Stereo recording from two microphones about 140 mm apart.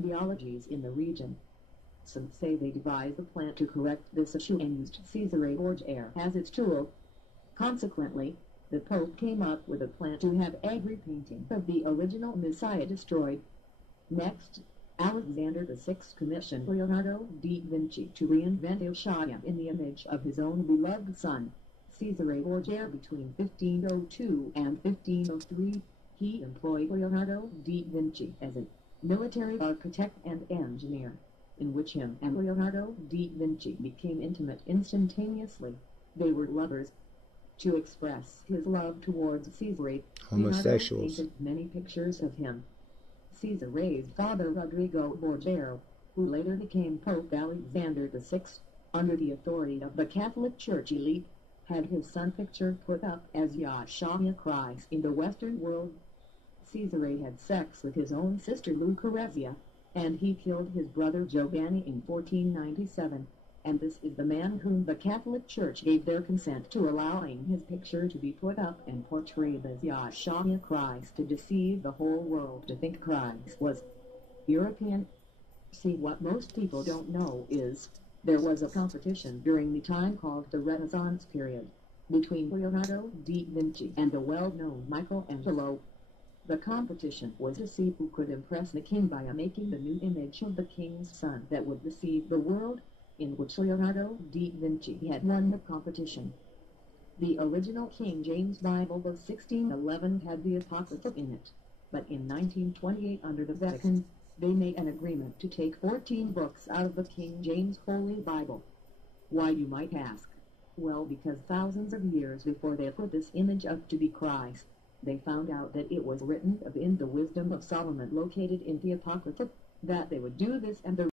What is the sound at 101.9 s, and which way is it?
Speech, 60° left (ahead or behind).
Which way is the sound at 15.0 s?
60° left (ahead or behind).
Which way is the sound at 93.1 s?
50° left (ahead or behind).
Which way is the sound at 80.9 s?
65° left (ahead or behind).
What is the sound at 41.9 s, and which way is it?
A woman's voice, 65° left (ahead or behind).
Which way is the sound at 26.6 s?
60° left (ahead or behind).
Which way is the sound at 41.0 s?
45° left (ahead or behind).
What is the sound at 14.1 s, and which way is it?
Speech, 40° left (ahead or behind).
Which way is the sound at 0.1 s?
60° left (ahead or behind).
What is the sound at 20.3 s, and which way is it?
Speech, 65° left (ahead or behind).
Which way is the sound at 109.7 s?
65° left (ahead or behind).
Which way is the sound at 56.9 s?
65° left (ahead or behind).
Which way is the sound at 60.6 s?
60° left (ahead or behind).